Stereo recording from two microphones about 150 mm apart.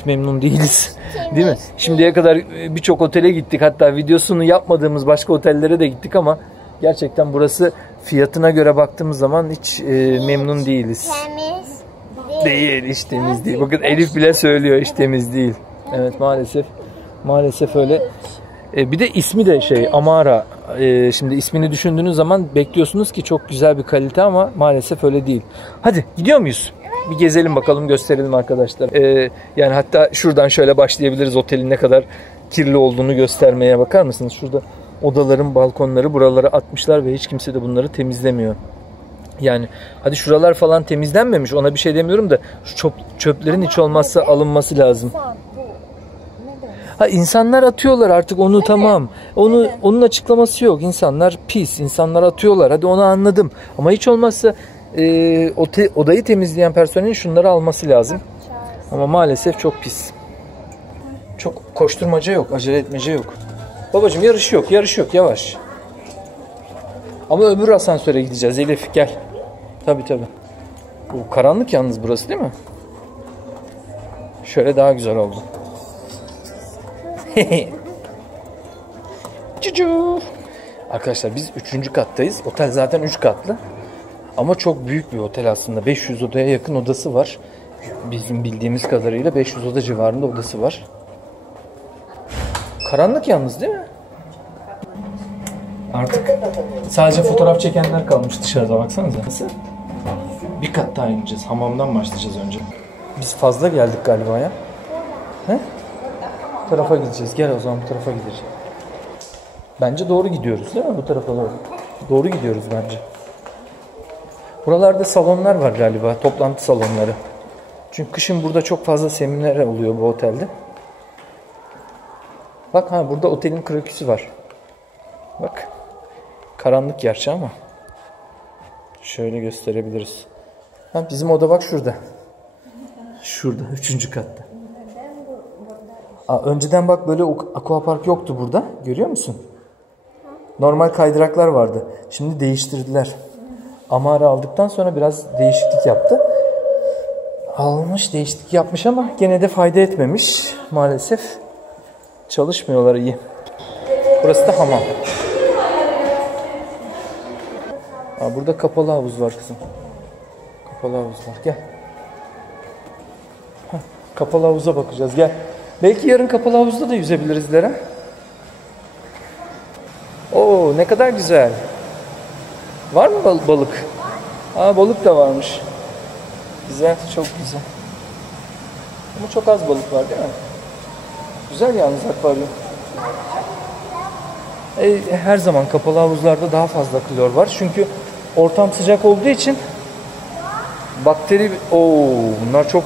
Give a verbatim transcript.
memnun değiliz. Değil mi? Şimdiye kadar birçok otele gittik. Hatta videosunu yapmadığımız başka otellere de gittik ama gerçekten burası fiyatına göre baktığımız zaman hiç e, memnun değiliz. Temiz değil. Hiç temiz değil. Bakın Elif bile söylüyor hiç temiz değil. Evet maalesef. Maalesef öyle. E, bir de ismi de şey Amara. E, şimdi ismini düşündüğünüz zaman bekliyorsunuz ki çok güzel bir kalite ama maalesef öyle değil. Hadi gidiyor muyuz? Bir gezelim bakalım, gösterelim arkadaşlar. Ee, yani hatta şuradan şöyle başlayabiliriz otelin ne kadar kirli olduğunu göstermeye. Bakar mısınız? Şurada odaların balkonları buralara atmışlar ve hiç kimse de bunları temizlemiyor. Yani hadi şuralar falan temizlenmemiş, ona bir şey demiyorum da şu çöp, çöplerin hiç olmazsa alınması lazım. Ha, insanlar atıyorlar artık onu, evet. Tamam. Onu evet. Onun açıklaması yok. İnsanlar pis, insanlar atıyorlar. Hadi onu anladım. Ama hiç olmazsa e, ote, odayı temizleyen personelin şunları alması lazım. Ama maalesef çok pis. Çok koşturmaca yok, acele etmece yok. Babacığım yarış yok, yarış yok, yavaş. Ama öbür asansöre gideceğiz. Elif gel. Tabii tabii. Bu karanlık yalnız burası değil mi? Şöyle daha güzel oldu. Arkadaşlar biz üçüncü kattayız. Otel zaten üç katlı. Ama çok büyük bir otel aslında. beş yüz odaya yakın odası var. Bizim bildiğimiz kadarıyla beş yüz oda civarında odası var. Karanlık yalnız değil mi? Artık sadece fotoğraf çekenler kalmış dışarıda, baksanıza. Nasıl? Bir kat daha ineceğiz. Hamamdan başlayacağız önce. Biz fazla geldik galiba ya. He? Bu tarafa gideceğiz. Gel o zaman bu tarafa gideceğiz. Bence doğru gidiyoruz değil mi? Bu tarafa doğru. Doğru gidiyoruz bence. Buralarda salonlar var galiba. Toplantı salonları. Çünkü kışın burada çok fazla seminer oluyor bu otelde. Bak ha, burada otelin kroküsü var. Bak. Karanlık gerçi ama. Şöyle gösterebiliriz. Ha, bizim oda bak şurada. Şurada. Üçüncü katta. Aa, önceden bak böyle aquapark yoktu burada. Görüyor musun? Normal kaydıraklar vardı. Şimdi değiştirdiler. Amara aldıktan sonra biraz değişiklik yaptı. Almış, değişiklik yapmış ama gene de fayda etmemiş. Maalesef çalışmıyorlar iyi. Burası da hamam. Aa, burada kapalı havuz var kızım. Kapalı havuz var. Gel. Heh, kapalı havuza bakacağız. Gel. Belki yarın kapalı havuzda da yüzebiliriz Lera. Oo, ne kadar güzel. Var mı bal balık? Aa, balık da varmış. Güzel, çok güzel. Ama çok az balık var değil mi? Güzel yalnız akvaryum. E, her zaman kapalı havuzlarda daha fazla klor var. Çünkü ortam sıcak olduğu için bakteri... Oo, bunlar çok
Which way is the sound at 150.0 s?
20° left (ahead or behind).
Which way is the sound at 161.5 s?
25° left (ahead or behind).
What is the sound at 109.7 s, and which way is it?
A man's voice, 20° left (ahead or behind).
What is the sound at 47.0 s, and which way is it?
Speech, 20° left (ahead or behind).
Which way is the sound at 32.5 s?
20° left (ahead or behind).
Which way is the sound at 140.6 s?
10° left (ahead or behind).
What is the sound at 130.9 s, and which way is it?
A woman's voice, 25° left (ahead or behind).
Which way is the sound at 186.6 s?
15° left (ahead or behind).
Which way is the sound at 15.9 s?
30° left (ahead or behind).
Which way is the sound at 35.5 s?
15° left (ahead or behind).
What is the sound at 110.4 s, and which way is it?
Speech, 5° right (ahead or behind).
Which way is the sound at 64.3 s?
15° left (ahead or behind).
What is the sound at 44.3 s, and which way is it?
Speech, 35° left (ahead or behind).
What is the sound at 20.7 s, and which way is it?
Speech, 10° left (ahead or behind).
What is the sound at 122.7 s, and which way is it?
A man's voice, 20° left (ahead or behind).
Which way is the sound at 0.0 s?
45° left (ahead or behind).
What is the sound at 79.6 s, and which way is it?
Speech, 5° left (ahead or behind).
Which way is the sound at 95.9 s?
10° left (ahead or behind).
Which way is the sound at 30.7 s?
10° left (ahead or behind).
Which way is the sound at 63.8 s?
15° left (ahead or behind).